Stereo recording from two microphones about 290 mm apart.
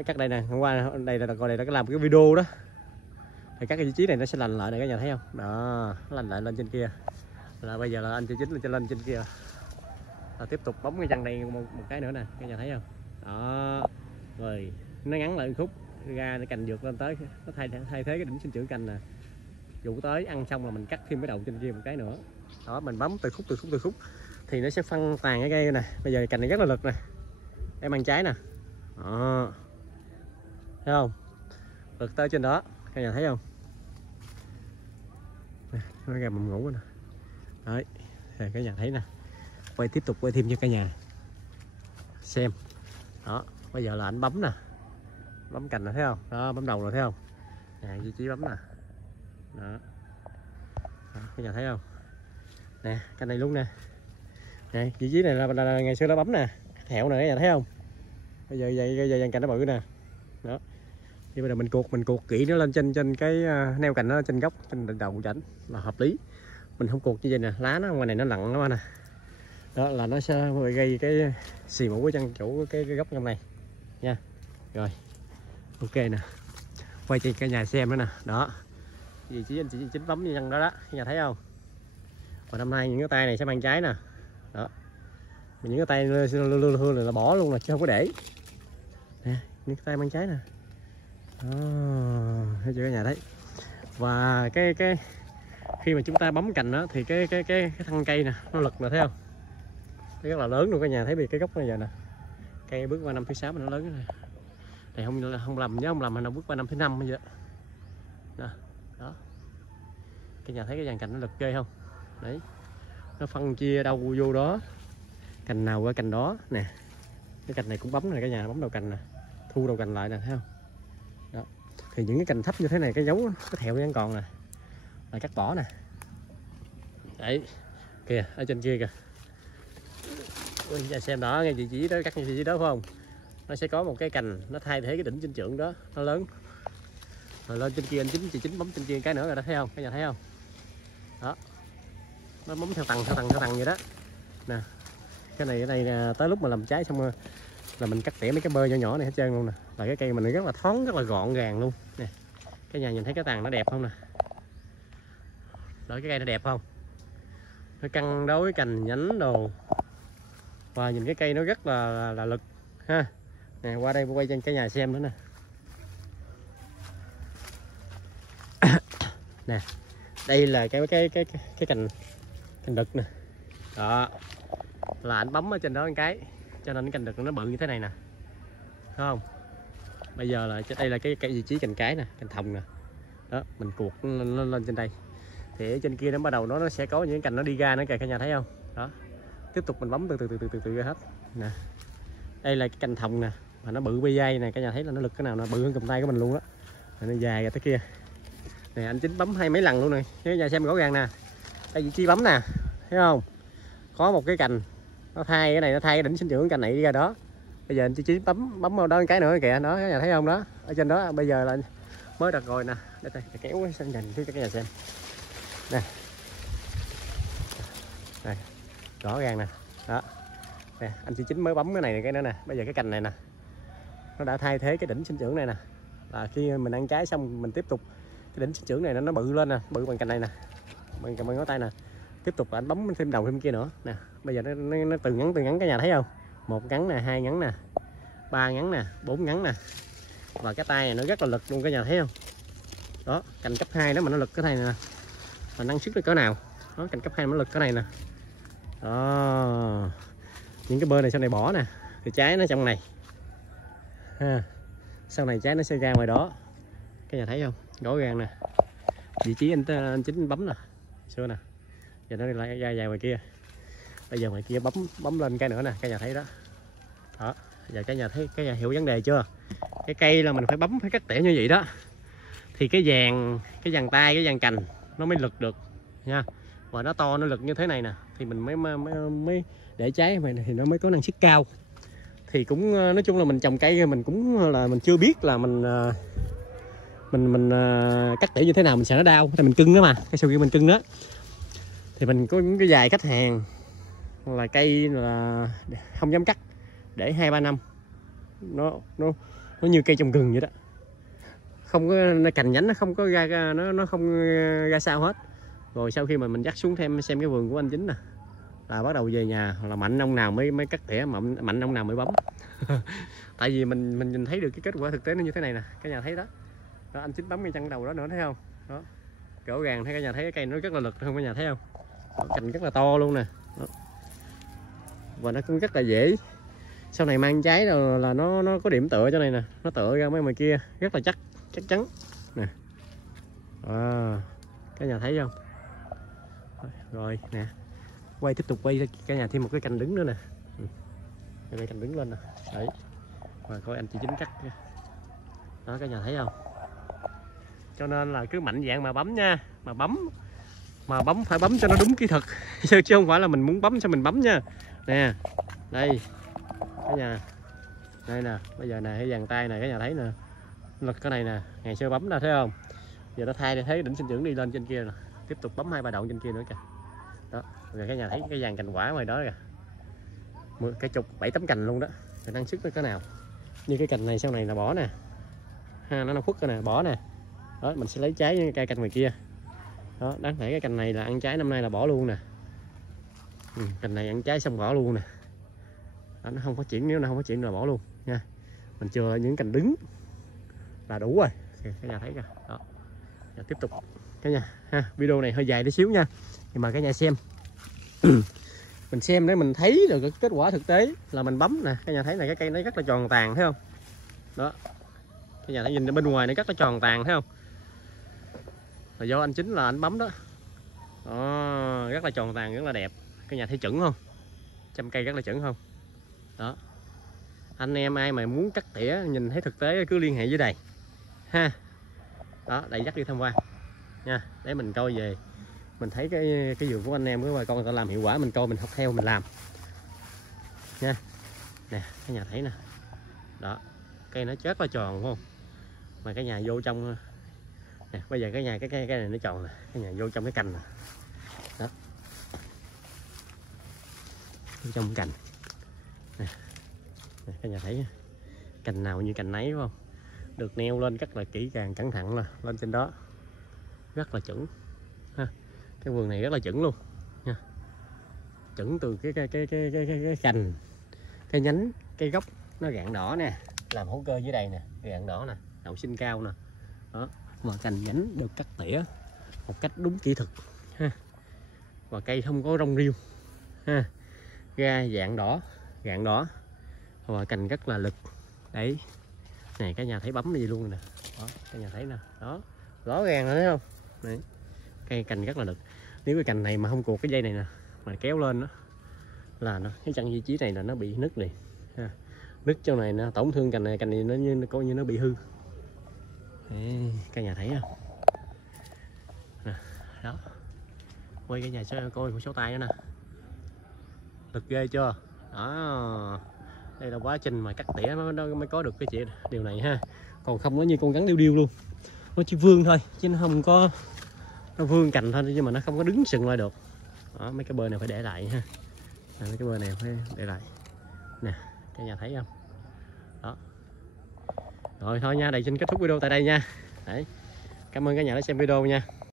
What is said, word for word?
Cắt đây nè, hôm qua đây là coi đây nó làm cái video đó. Thì các cái vị trí này nó sẽ lành lại này, các nhà thấy không? Đó, nó lành lại lên trên kia. Là bây giờ là anh sẽ chính lên trên lên trên kia. Là tiếp tục bấm cái chân này một, một cái nữa nè, các nhà thấy không? Đó. Rồi nó ngắn lại khúc ra nó cành vượt lên tới, nó thay thay thế cái đỉnh sinh trưởng cành nè. Dụ tới ăn xong là mình cắt thêm cái đầu trên kia một cái nữa. Đó, mình bấm từ khúc từ khúc từ khúc thì nó sẽ phân tàn cái cây nè. Bây giờ cành này rất là lực nè. Em ăn trái nè. Đó. Thấy không? Lực tới trên đó, các nhà thấy không? Nè, nó ra mầm ngủ nè. Đấy, thì các nhà thấy nè. Quay tiếp tục quay thêm cho cả nhà xem. Đó, bây giờ là anh bấm nè. Bấm cành nè, thấy không? Đó, bấm đầu rồi thấy không? Nè, vị trí bấm nè. Đó. Đó, các nhà thấy không? Nè, cành này luôn nè. Nè, vị trí này là, là, là ngày xưa nó bấm nè. Thẹo nè, các nhà thấy không? Bây giờ vậy bây giờ dàn cành nó bự nè. Đó. Thì bây giờ mình cuột mình cuột kỹ nó lên trên trên cái neo cành nó trên gốc trên đầu chảnh là hợp lý. Mình không cuột như vậy nè, lá nó ngoài này nó lặn quá nè. Đó là nó sẽ gây cái xì mũ của chân chủ cái, cái gốc trong này nha. Rồi. Ok nè. Quay cho cả nhà xem nữa nè. Đó. Vị trí anh chị chính bấm như chân đó đó, cả nhà thấy không? Và năm nay những cái tay này sẽ mang trái nè. Đó. Những cái tay lưa hương này là bỏ luôn là chứ không có để. Nè, những cái tay mang trái nè. Đó, thấy chưa cả nhà đấy. Và cái cái khi mà chúng ta bấm cành đó thì cái cái cái cái thân cây nè nó lực nè, thấy không? Nó rất là lớn luôn cả nhà, thấy bị cái gốc bây giờ nè. Cây bước qua năm thứ sáu mà nó lớn này. Này không không làm nhớ không làm mà nó bước qua năm thứ năm bây giờ. Đó. Đó. Cả nhà thấy cái dàn cành nó lực ghê không? Đấy. Nó phân chia đâu vô đó. Cành nào qua cành đó nè. Cái cành này cũng bấm này cả nhà, bấm đầu cành nè. Thu đầu cành lại nè, thấy không? Đó. Thì những cái cành thấp như thế này cái dấu cái thẹo vẫn còn nè. Là cắt bỏ nè. Đấy. Kìa, ở trên kia kìa. Ui, xem đó, ngay vị trí đó, cắt ngay vị trí đó phải không? Nó sẽ có một cái cành nó thay thế cái đỉnh sinh trưởng đó, nó lớn. Rồi lên trên kia anh chính chị chính bấm trên kia cái nữa rồi đó, thấy không? Cả nhà thấy không? Đó. Nó bấm theo tầng theo tầng theo tầng vậy đó. Nè. Cái này cái này nè, tới lúc mà làm trái xong là mình cắt tỉa mấy cái bơ nhỏ nhỏ này hết trơn luôn nè. Là cái cây mình rất là thoáng, rất là gọn gàng luôn nè. Cái nhà nhìn thấy cái tàn nó đẹp không nè. Đó, cái cây nó đẹp không? Nó cân đối cành nhánh đồ. Và nhìn cái cây nó rất là là, là lực ha. Nè, qua đây quay trên cái nhà xem nữa nè. Nè. Đây là cái cái cái cái, cái cành cành đực nè. Đó. Là anh bấm ở trên đó một cái cho nên cái cành đực nó bự như thế này nè. Thấy không? Bây giờ là đây là cái cái vị trí cành cái nè, cành thòng nè. Đó, mình cuột lên, lên trên đây. Thì ở trên kia nó bắt đầu nó nó sẽ có những cành nó đi ra nữa kìa, cả nhà thấy không? Đó. Tiếp tục mình bấm từ từ từ từ từ từ ra hết. Nè. Đây là cái cành thòng nè, mà nó bự bê dây này, cả nhà thấy là nó lực cái nào nó bự hơn cầm tay của mình luôn đó. Nó dài ra tới kia. Nè, anh chính bấm hai mấy lần luôn này. Cả nhà xem rõ ràng nè. Đây vị trí bấm nè, thấy không? Có một cái cành nó thay cái này, nó thay cái đỉnh sinh trưởng cành này đi ra đó. Bây giờ anh chỉ bấm bấm vào đó cái nữa kìa, đó, cả nhà thấy không đó? Ở trên đó bây giờ là mới đặt rồi nè. Đây đây, kéo cái sang nhìn cho cả nhà xem. Nè. Đây. Rõ ràng nè. Đó. Nè, anh chị chính mới bấm cái này cái nữa nè. Bây giờ cái cành này nè. Nó đã thay thế cái đỉnh sinh trưởng này nè. Là khi mình ăn trái xong mình tiếp tục cái đỉnh sinh trưởng này nó nó bự lên nè, bự bằng cành này nè. Bằng bằng ngón tay nè. Tiếp tục anh bấm thêm đầu thêm kia nữa nè. Bây giờ nó, nó, nó từ ngắn từ ngắn cả nhà thấy không? Một ngắn nè, hai ngắn nè, ba ngắn nè, bốn ngắn nè. Và cái tay này nó rất là lực luôn cả nhà thấy không? Đó, cành cấp hai đó mà nó lực cái này nè. Mà năng suất được cỡ nào? Đó, cành cấp hai nó lực cái này nè. Đó. Những cái bơ này sau này bỏ nè, thì trái nó trong này. Ha. Sau này trái nó sẽ ra ngoài đó. Các nhà thấy không? Rõ ràng nè. Vị trí anh, anh chính bấm nè. Xưa nè. Giờ nó lại ra dài ngoài kia. Bây giờ ngoài kia bấm bấm lên cái nữa nè, các nhà thấy đó. Đó, giờ cả nhà thấy, cả nhà hiểu vấn đề chưa? Cái cây là mình phải bấm, phải cắt tỉa như vậy đó, thì cái dàn cái dàn tay, cái dàn cành nó mới lực được nha. Và nó to, nó lực như thế này nè, thì mình mới mới, mới để trái vậy thì nó mới có năng suất cao. Thì cũng nói chung là mình trồng cây mình cũng là mình chưa biết là mình mình mình cắt tỉa như thế nào mình sợ nó đau, tại mình cưng đó mà, cái sầu riêng mình cưng đó. Thì mình có những cái vài khách hàng là cây là không dám cắt, để hai ba năm nó nó nó như cây trồng gừng vậy đó, không có cành nhánh, nó không có ra nó nó không ra sao hết. Rồi sau khi mà mình dắt xuống thêm xem cái vườn của anh Chính nè, là bắt đầu về nhà là mạnh ông nào mới mới cắt tỉa, mạnh mạnh ông nào mới bấm. Tại vì mình mình nhìn thấy được cái kết quả thực tế nó như thế này nè, cả nhà thấy đó. Đó, anh Chính bấm ngay chân đầu đó nữa, thấy không? Đó, rõ ràng thấy cả nhà thấy cái cây nó rất là lực không, cả nhà thấy không? Đó, cành rất là to luôn nè. Đó. Và nó cũng rất là dễ, sau này mang trái rồi là nó nó có điểm tựa cho này nè, nó tựa ra mấy ngoài kia rất là chắc chắc chắn nè. À, cả nhà thấy không? Rồi nè, quay tiếp tục quay cả nhà thêm một cái cành đứng nữa nè. Cái này cành đứng lên nè, đấy. Và coi anh chị Chính cắt đó, cả nhà thấy không? Cho nên là cứ mạnh dạn mà bấm nha, mà bấm mà bấm phải bấm cho nó đúng kỹ thuật chứ không phải là mình muốn bấm sao mình bấm nha. Nè, đây cả nhà, đây nè, bây giờ nè cái dàn tay này cả nhà thấy nè, lực cái này nè, ngày xưa bấm nè, thấy không? Giờ nó thay để thấy đỉnh sinh trưởng đi lên trên kia nè, tiếp tục bấm hai ba đoạn trên kia nữa kìa. Đó, rồi cả nhà thấy cái dàn cành quả ngoài đó kìa, cái chục bảy tấm cành luôn đó, rồi năng suất nó cái nào. Như cái cành này sau này là bỏ nè, ha, nó nó khuất rồi nè, bỏ nè. Đó, mình sẽ lấy trái những cây cành ngoài kia. Đó, đáng lẽ cái cành này là ăn trái năm nay là bỏ luôn nè. Ừ, cành này ăn trái xong bỏ luôn nè. Đó, nó không phát triển, nếu nó không phát triển là bỏ luôn nha. Mình chừa những cành đứng là đủ rồi. Thì cả nhà thấy kìa. Đó. Và tiếp tục cả nhà ha, video này hơi dài tí xíu nha, nhưng mà cả nhà xem. Mình xem để mình thấy được cái kết quả thực tế là mình bấm nè, cả nhà thấy này cái cây nó rất là tròn tàn, thấy không? Đó, cả nhà thấy nhìn bên ngoài nó rất là tròn tàn, thấy không? Là do anh Chính là anh bấm đó. Đó, rất là tròn tàn, rất là đẹp. Cả nhà thấy chuẩn không? Chăm cây rất là chuẩn không? Đó, anh em ai mà muốn cắt tỉa nhìn thấy thực tế cứ liên hệ với Đầy ha. Đó, Đầy dắt đi tham quan nha, để mình coi về mình thấy cái cái vườn của anh em với bà con người ta làm hiệu quả, mình coi mình học theo mình làm nha. Nè cả nhà thấy nè, đó cây nó rất là tròn đúng không? Mà cái nhà vô trong nè, bây giờ cái nhà cái cây cái này nó tròn nè, cái nhà vô trong cái cành nè, đó vô trong cái cành nè, nè cả nhà thấy cành nào như cành nấy đúng không? Được neo lên rất là kỹ càng cẩn thận là lên trên đó, rất là chuẩn ha. Cái vườn này rất là chuẩn luôn nha, chuẩn từ cái cái cái cái cái, cái, cái cành, cái nhánh, cái gốc nó rạng đỏ nè, làm hữu cơ dưới đây nè, rạng đỏ nè, đậu sinh cao nè, đó, mà cành nhánh được cắt tỉa một cách đúng kỹ thuật ha, và cây không có rong riêu ha, ra dạng đỏ, rạng đỏ, và cành rất là lực đấy. Này cả nhà thấy bấm gì luôn nè, đó cả nhà thấy nè, đó rõ ràng rồi thấy không? Đấy, cây cành rất là lực. Nếu cái cành này mà không cuột cái dây này nè, mà kéo lên đó là nó cái chân vị trí này là nó bị nứt liền ha. Nứt chỗ này nó tổn thương cành này, cành này nó như nó coi như nó bị hư. Đấy, cả nhà thấy không? Nè, đó. Quay cả nhà cho coi một số tay nữa nè. Lực ghê chưa? Đó. Đây là quá trình mà cắt tỉa nó mới có được cái chuyện điều này ha. Còn không nó như con rắn điêu điêu luôn. Nó chỉ vươn thôi chứ nó không có, nó vươn cành thôi nhưng mà nó không có đứng sừng lại được. Đó, mấy cái bơ này phải để lại ha. À, mấy cái bơ này phải để lại nè, cả nhà thấy không? Đó. Rồi thôi nha, Đầy xin kết thúc video tại đây nha. Đấy, cảm ơn cả nhà đã xem video nha.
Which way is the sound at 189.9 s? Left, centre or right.
Centre.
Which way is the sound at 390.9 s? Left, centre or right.
Centre.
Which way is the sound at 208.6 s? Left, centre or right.
Centre.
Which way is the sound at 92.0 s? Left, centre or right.
Centre.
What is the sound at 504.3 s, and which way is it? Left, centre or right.
Speech, centre.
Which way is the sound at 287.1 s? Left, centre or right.
Centre.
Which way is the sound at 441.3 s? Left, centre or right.
Centre.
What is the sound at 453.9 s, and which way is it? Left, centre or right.
Speech, centre.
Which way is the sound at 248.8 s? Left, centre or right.
Centre.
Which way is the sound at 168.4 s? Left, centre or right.
Centre.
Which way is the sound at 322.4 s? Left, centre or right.
Centre.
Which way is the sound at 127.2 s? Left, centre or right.
Centre.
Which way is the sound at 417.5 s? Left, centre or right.
Centre.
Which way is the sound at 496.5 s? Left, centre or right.
Centre.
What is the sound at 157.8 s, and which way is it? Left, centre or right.
Speech, centre.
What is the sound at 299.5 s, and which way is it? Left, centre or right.
Speech, centre.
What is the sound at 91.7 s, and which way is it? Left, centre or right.
Speech, centre.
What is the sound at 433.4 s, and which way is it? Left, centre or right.
Speech, centre.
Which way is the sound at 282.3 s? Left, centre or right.
Centre.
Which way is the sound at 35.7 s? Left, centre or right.
Centre.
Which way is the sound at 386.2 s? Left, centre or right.
Centre.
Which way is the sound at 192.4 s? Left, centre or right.
Centre.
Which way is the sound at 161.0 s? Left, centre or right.
Centre.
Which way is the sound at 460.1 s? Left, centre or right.
Centre.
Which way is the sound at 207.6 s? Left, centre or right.
Centre.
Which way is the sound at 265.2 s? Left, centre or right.
Centre.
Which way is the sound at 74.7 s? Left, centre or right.
Centre.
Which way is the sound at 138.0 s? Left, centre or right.
Left.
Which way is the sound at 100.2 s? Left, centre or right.
Centre.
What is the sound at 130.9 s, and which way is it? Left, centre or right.
Speech, centre.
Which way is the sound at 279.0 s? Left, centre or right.
Centre.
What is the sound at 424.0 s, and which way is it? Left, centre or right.
A man's voice, centre.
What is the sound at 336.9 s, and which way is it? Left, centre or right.
Speech, centre.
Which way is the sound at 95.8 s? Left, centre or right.
Centre.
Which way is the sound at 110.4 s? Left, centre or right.
Centre.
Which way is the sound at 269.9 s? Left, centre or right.
Centre.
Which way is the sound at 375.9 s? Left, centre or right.
Centre.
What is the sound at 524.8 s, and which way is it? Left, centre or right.
Speech, centre.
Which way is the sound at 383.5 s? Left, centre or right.
Centre.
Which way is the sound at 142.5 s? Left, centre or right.
Centre.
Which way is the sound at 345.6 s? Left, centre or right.
Centre.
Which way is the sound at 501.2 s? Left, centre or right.
Centre.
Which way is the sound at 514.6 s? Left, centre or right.
Centre.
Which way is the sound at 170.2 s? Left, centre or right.
Centre.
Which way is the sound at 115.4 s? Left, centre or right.
Centre.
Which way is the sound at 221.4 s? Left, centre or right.
Centre.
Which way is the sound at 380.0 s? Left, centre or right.
Centre.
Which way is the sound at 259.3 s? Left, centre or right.
Centre.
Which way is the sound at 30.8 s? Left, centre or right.
Centre.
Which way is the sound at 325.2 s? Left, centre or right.
Centre.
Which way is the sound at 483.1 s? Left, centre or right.
Centre.